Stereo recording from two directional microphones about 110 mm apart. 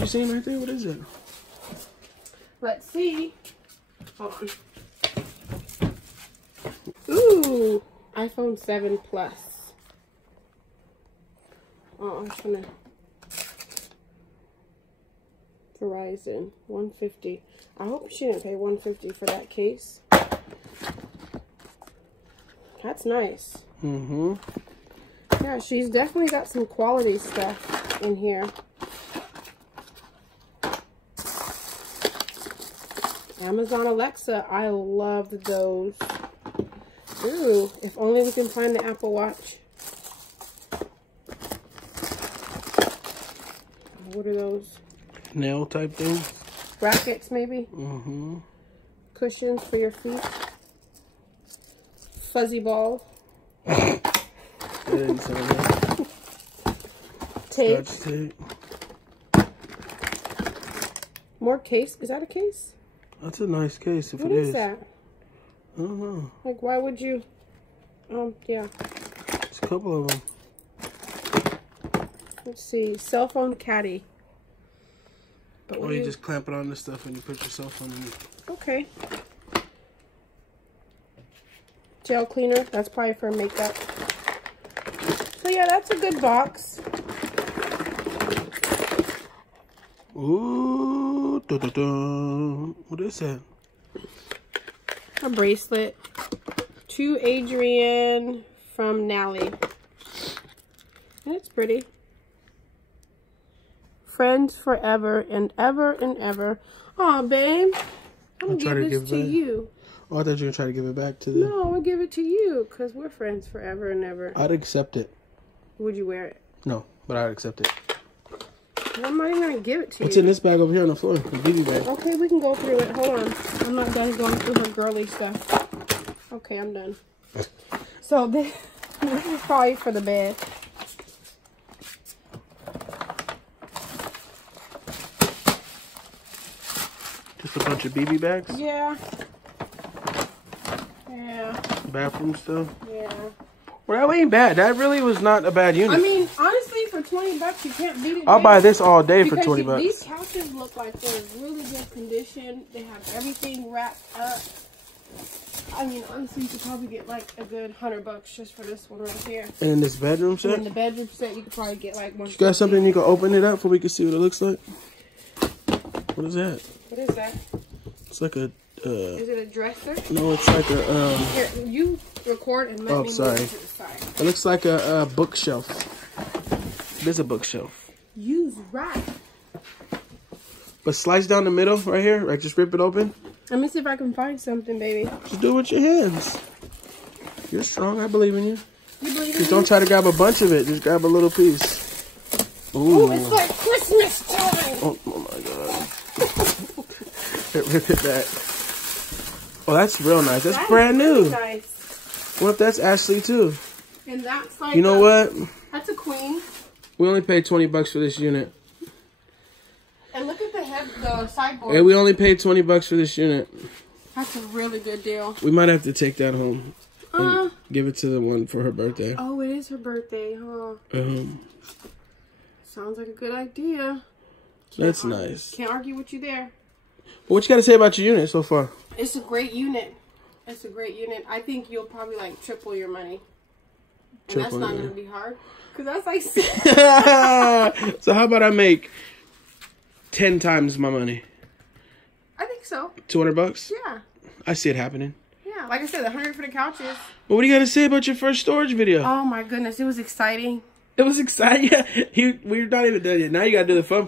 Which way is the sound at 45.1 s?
10° left (ahead or behind).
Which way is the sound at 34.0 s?
45° left (ahead or behind).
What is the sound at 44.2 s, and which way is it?
Speech, 55° left (ahead or behind).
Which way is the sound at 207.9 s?
50° left (ahead or behind).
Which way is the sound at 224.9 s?
90° left.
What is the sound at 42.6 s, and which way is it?
Crumpling, 5° right (ahead or behind).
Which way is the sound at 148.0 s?
25° left (ahead or behind).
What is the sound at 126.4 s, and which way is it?
Speech, 40° left (ahead or behind).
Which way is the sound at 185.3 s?
90° left.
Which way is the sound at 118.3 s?
5° left (ahead or behind).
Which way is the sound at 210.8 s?
50° left (ahead or behind).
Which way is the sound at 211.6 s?
45° left (ahead or behind).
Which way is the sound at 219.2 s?
30° left (ahead or behind).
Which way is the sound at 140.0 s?
10° left (ahead or behind).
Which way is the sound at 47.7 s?
15° left (ahead or behind).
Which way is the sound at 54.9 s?
20° left (ahead or behind).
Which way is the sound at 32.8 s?
45° right (ahead or behind).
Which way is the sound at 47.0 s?
30° left (ahead or behind).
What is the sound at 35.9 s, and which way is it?
Coin, 25° right (ahead or behind).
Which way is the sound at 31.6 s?
5° left (ahead or behind).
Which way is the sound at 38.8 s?
60° left (ahead or behind).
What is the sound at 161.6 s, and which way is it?
A woman's voice, 45° left (ahead or behind).